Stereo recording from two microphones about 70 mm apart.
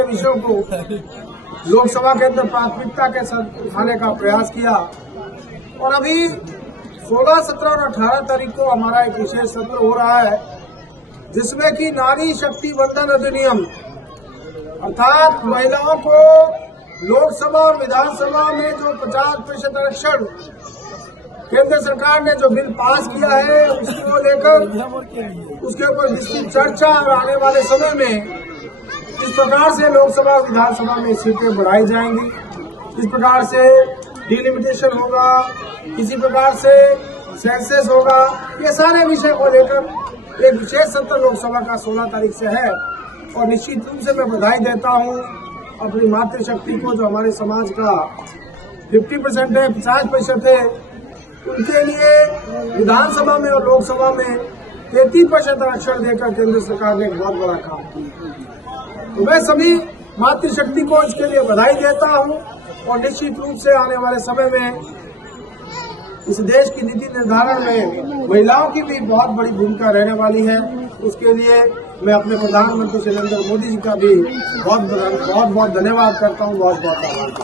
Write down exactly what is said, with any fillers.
विषयों को लोकसभा के अंदर प्राथमिकता के साथ उठाने का प्रयास किया और अभी सोलह, सत्रह और अठारह तारीख को हमारा एक विशेष सत्र हो रहा है जिसमें कि नारी शक्ति वंदन अधिनियम अर्थात महिलाओं को लोकसभा और विधानसभा में जो पचास प्रतिशत आरक्षण केंद्र सरकार ने जो बिल पास किया है उसको लेकर उसके ऊपर विस्तृत चर्चा और आने वाले समय में इस प्रकार से लोकसभा और विधानसभा में सीटें बढ़ाई जाएंगी, इस प्रकार से डिलिमिटेशन होगा, किसी प्रकार से सेंसस होगा, ये सारे विषय को लेकर एक विशेष सत्र लोकसभा का सोलह तारीख से है और निश्चित रूप से मैं बधाई देता हूँ अपनी मातृशक्ति को जो हमारे समाज का पचास परसेंट है, पचास प्रतिशत है, उनके लिए विधानसभा में और लोकसभा में तैंतीस प्रतिशत आरक्षण देकर केंद्र सरकार ने एक बहुत बड़ा काम किया। तो मैं सभी मातृशक्ति को इसके लिए बधाई देता हूं और निश्चित रूप से आने वाले समय में इस देश की नीति निर्धारण में महिलाओं की भी बहुत बड़ी भूमिका रहने वाली है। उसके लिए मैं अपने प्रधानमंत्री श्री नरेंद्र मोदी जी का भी बहुत बहुत बहुत धन्यवाद करता हूं, बहुत बहुत आभार।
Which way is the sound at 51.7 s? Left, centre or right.
Left.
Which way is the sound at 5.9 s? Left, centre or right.
Left.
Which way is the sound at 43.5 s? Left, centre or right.
Left.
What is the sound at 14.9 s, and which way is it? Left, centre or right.
A man's voice, left.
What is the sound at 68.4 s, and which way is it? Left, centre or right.
A man's voice, left.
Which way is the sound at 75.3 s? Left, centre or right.
Left.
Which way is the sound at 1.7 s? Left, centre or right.
Left.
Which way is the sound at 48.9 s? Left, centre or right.
Left.